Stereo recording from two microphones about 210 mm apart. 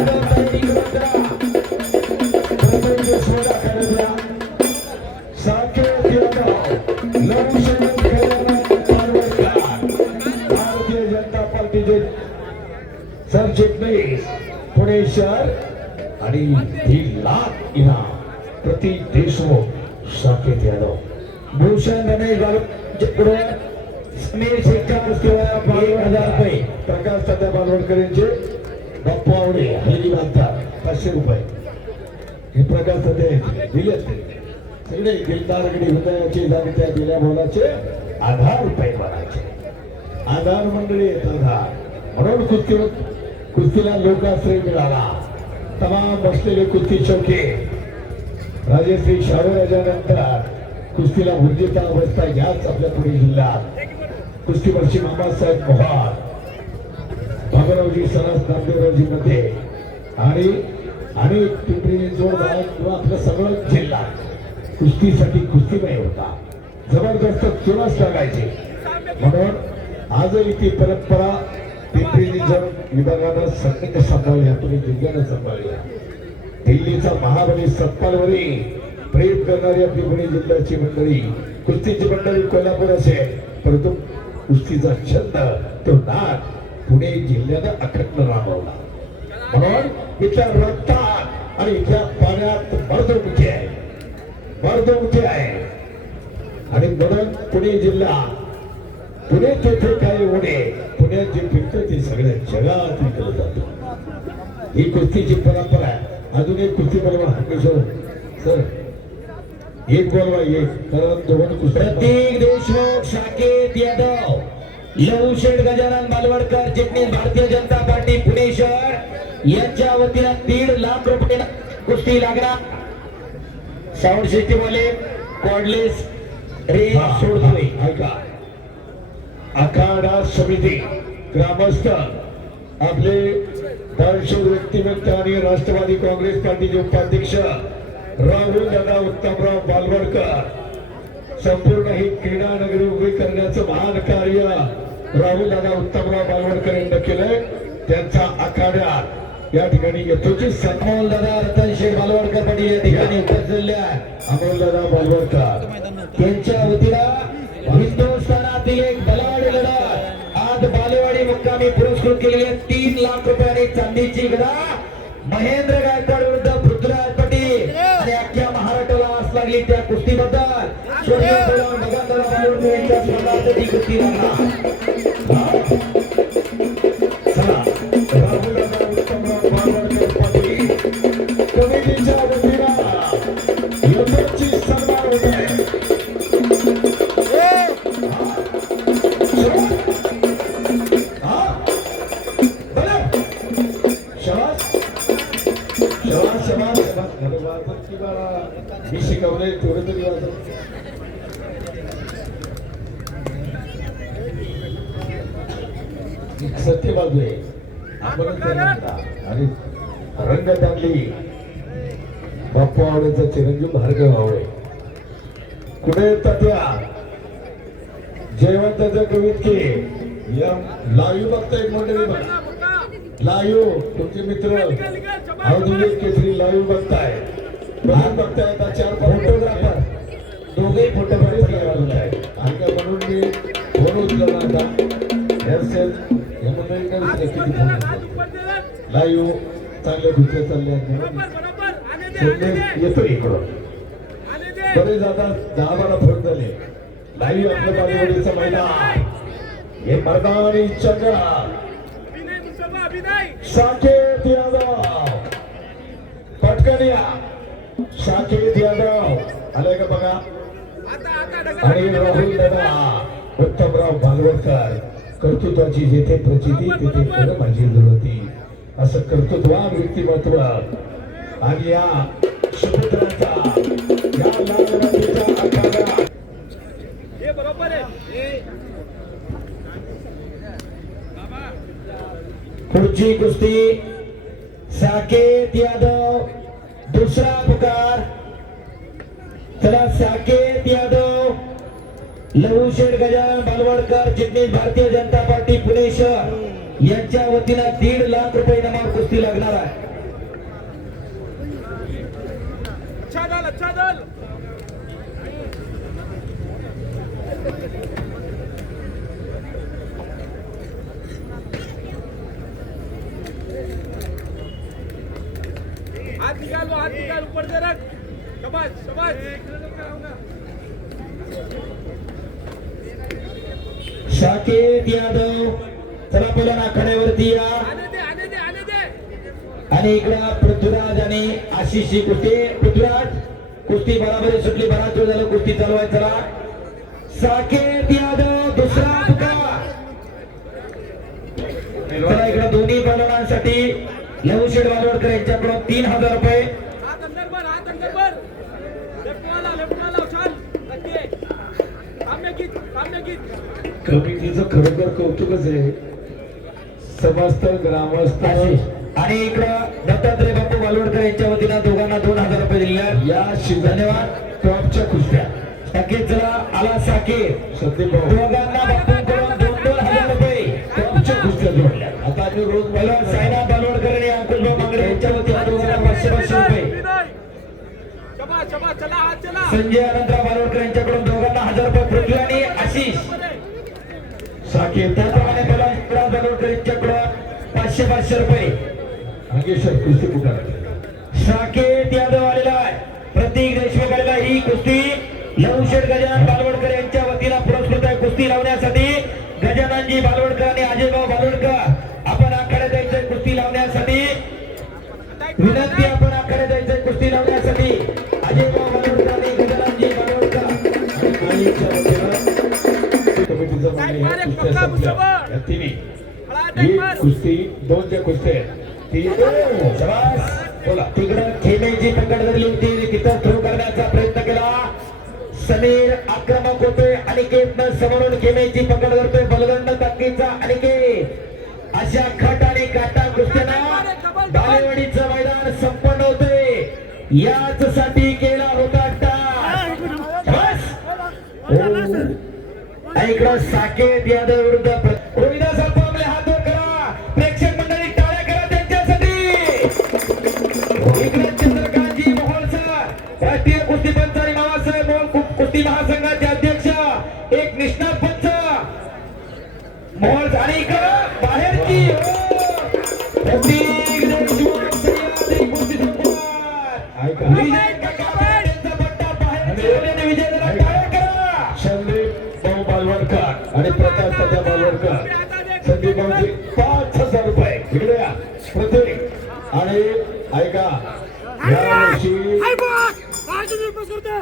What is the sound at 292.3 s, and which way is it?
Speech, 50° left (ahead or behind).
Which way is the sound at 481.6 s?
Centre (ahead or behind).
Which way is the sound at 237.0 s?
50° left (ahead or behind).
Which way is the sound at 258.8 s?
55° left (ahead or behind).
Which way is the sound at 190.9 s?
25° left (ahead or behind).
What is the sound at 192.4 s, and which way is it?
Music, 25° left (ahead or behind).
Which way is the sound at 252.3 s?
55° left (ahead or behind).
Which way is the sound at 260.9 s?
55° left (ahead or behind).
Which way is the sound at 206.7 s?
45° left (ahead or behind).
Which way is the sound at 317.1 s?
55° left (ahead or behind).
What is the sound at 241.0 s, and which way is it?
Speech, 55° left (ahead or behind).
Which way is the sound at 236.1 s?
30° left (ahead or behind).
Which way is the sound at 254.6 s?
35° left (ahead or behind).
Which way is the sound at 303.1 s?
60° left (ahead or behind).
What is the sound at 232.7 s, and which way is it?
Music, 30° left (ahead or behind).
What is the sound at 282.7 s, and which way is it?
Speech, 50° left (ahead or behind).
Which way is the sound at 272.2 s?
30° left (ahead or behind).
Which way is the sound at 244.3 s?
55° left (ahead or behind).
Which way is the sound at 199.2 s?
50° left (ahead or behind).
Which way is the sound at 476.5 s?
40° left (ahead or behind).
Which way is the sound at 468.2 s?
35° left (ahead or behind).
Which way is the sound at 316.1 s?
60° left (ahead or behind).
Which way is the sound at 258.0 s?
55° left (ahead or behind).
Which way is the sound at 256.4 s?
55° left (ahead or behind).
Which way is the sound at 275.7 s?
50° left (ahead or behind).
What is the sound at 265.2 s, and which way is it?
A man's voice, 55° left (ahead or behind).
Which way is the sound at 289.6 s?
50° left (ahead or behind).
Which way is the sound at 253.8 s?
55° left (ahead or behind).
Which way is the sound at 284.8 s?
50° left (ahead or behind).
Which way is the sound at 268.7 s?
55° left (ahead or behind).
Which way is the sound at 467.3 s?
45° left (ahead or behind).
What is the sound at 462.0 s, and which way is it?
Music, 30° left (ahead or behind).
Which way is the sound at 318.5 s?
55° left (ahead or behind).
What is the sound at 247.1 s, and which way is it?
A man's voice, 55° left (ahead or behind).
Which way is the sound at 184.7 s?
25° left (ahead or behind).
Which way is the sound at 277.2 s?
60° left (ahead or behind).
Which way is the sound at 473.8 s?
45° left (ahead or behind).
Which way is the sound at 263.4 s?
55° left (ahead or behind).